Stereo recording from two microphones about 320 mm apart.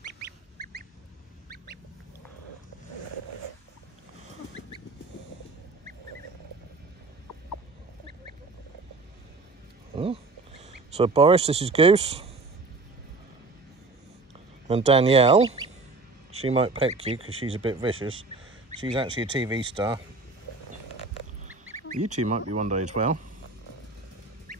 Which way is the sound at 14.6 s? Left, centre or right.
Centre.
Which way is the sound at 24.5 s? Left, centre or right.
Right.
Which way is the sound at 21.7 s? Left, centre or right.
Right.